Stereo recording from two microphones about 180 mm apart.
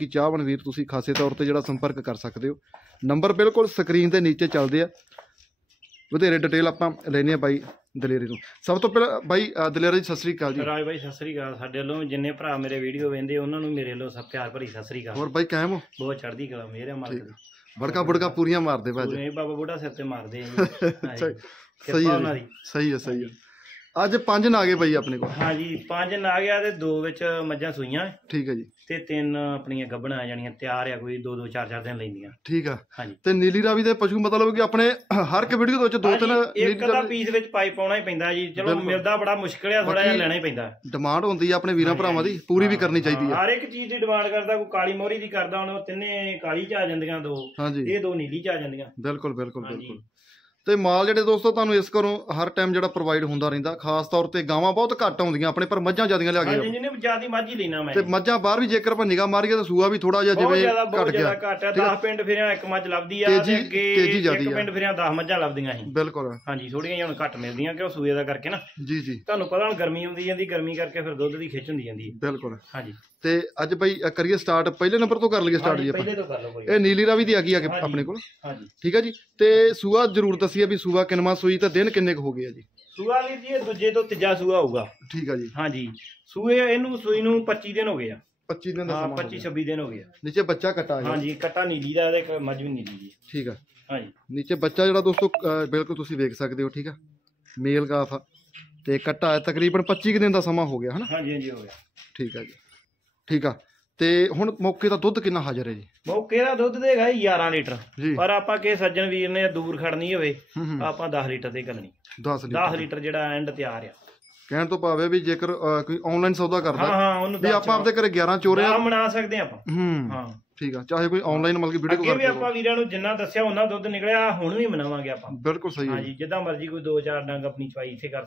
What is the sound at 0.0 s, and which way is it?
Speech, 5° right (ahead or behind).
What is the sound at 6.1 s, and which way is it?
A man's voice, centre (ahead or behind).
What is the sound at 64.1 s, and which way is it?
A man's voice, centre (ahead or behind).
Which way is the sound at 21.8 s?
5° left (ahead or behind).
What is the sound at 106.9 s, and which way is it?
A man's voice, 5° left (ahead or behind).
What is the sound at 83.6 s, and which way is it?
A man's voice, centre (ahead or behind).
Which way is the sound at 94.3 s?
5° left (ahead or behind).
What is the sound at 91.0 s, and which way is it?
A man's voice, 5° right (ahead or behind).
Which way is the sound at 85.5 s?
5° left (ahead or behind).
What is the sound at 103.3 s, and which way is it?
A man's voice, centre (ahead or behind).